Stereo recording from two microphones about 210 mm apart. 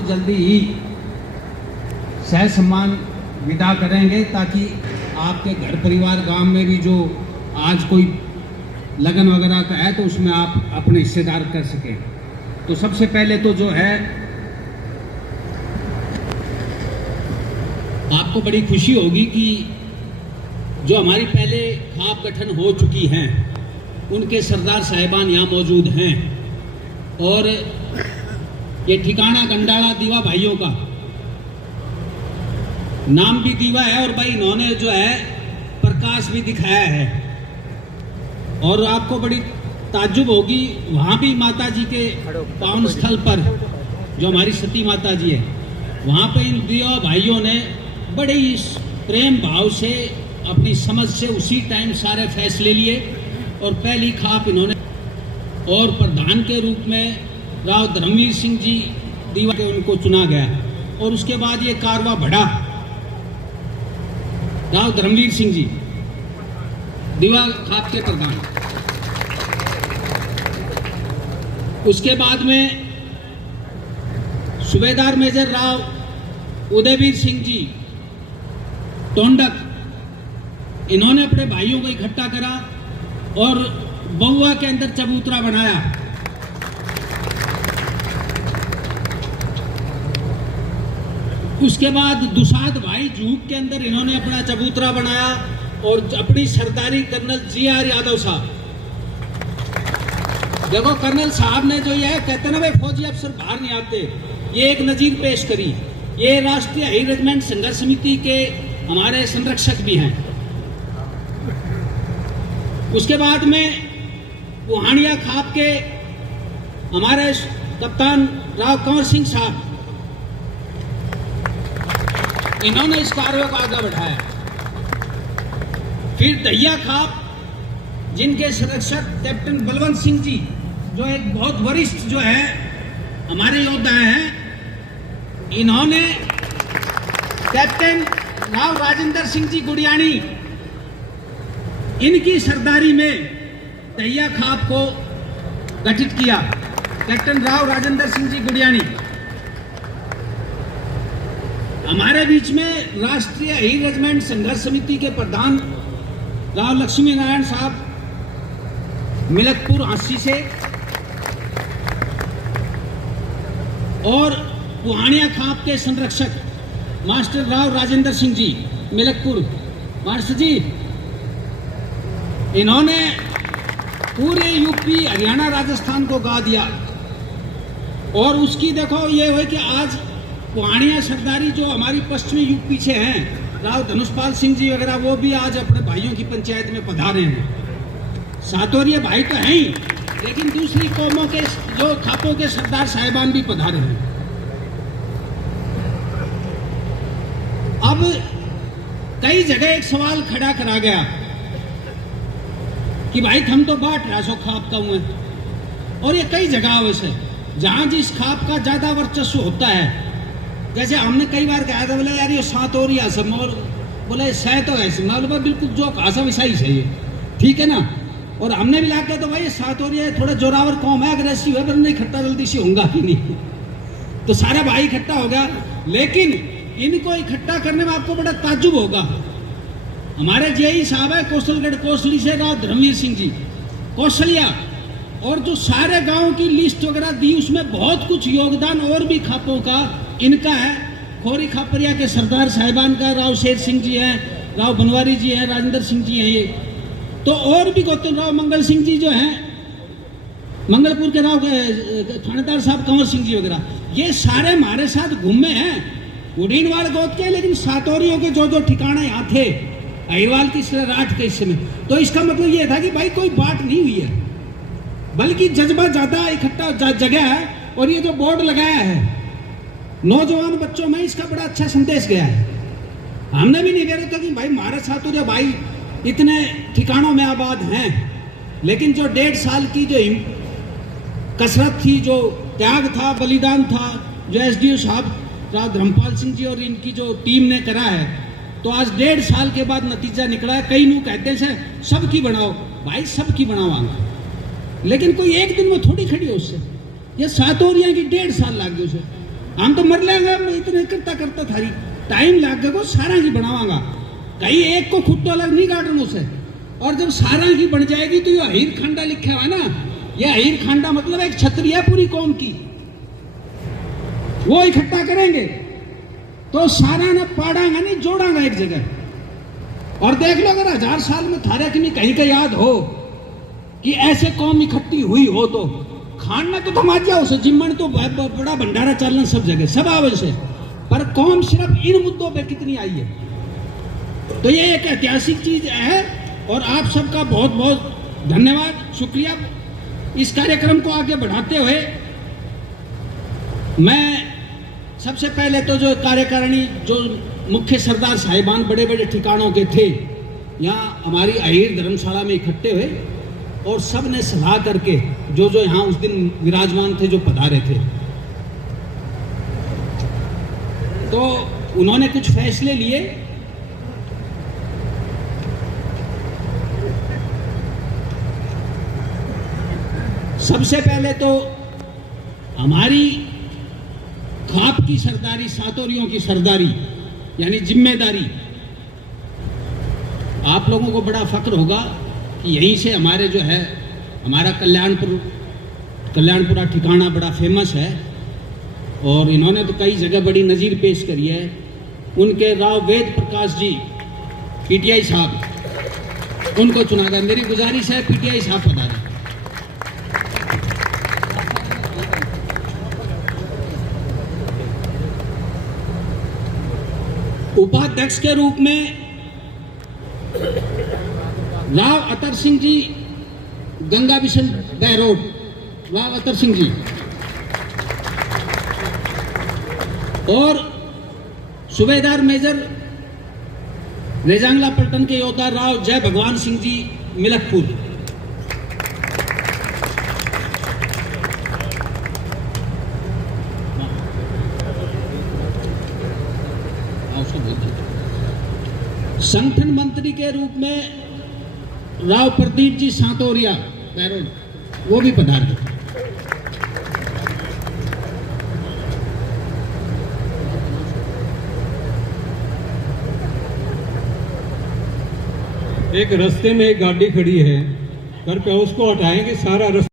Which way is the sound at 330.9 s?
35° left (ahead or behind).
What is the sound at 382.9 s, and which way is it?
A man's voice, 40° right (ahead or behind).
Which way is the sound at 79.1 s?
40° right (ahead or behind).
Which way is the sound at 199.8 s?
90° right.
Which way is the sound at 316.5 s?
20° left (ahead or behind).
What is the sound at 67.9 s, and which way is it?
Speech, 50° right (ahead or behind).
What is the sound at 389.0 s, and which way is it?
A man's voice, 35° right (ahead or behind).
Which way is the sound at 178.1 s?
25° right (ahead or behind).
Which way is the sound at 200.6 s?
75° right (ahead or behind).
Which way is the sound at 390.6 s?
90° right.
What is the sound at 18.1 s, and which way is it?
A man's voice, 40° right (ahead or behind).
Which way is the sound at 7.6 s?
35° right (ahead or behind).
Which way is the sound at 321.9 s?
40° left (ahead or behind).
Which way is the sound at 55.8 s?
40° right (ahead or behind).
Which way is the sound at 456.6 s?
70° right (ahead or behind).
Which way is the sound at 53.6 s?
35° right (ahead or behind).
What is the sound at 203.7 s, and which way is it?
A man's voice, 35° right (ahead or behind).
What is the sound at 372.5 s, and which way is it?
A man's voice, 35° right (ahead or behind).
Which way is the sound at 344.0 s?
90° right.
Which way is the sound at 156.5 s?
30° right (ahead or behind).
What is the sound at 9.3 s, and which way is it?
A man's voice, 30° right (ahead or behind).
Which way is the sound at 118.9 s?
35° right (ahead or behind).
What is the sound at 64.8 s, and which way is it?
A man's voice, 40° right (ahead or behind).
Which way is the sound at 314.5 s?
25° left (ahead or behind).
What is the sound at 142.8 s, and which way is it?
A man's voice, 70° right (ahead or behind).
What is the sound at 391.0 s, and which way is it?
A woman's voice, 90° right.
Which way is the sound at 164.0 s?
40° right (ahead or behind).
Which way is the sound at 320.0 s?
45° left (ahead or behind).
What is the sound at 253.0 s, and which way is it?
A man's voice, 35° right (ahead or behind).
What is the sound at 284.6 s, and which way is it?
A man's voice, 80° right.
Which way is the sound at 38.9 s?
35° right (ahead or behind).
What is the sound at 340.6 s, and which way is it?
A man's voice, 40° right (ahead or behind).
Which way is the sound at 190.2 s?
40° right (ahead or behind).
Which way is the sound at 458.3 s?
35° right (ahead or behind).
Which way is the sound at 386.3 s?
35° right (ahead or behind).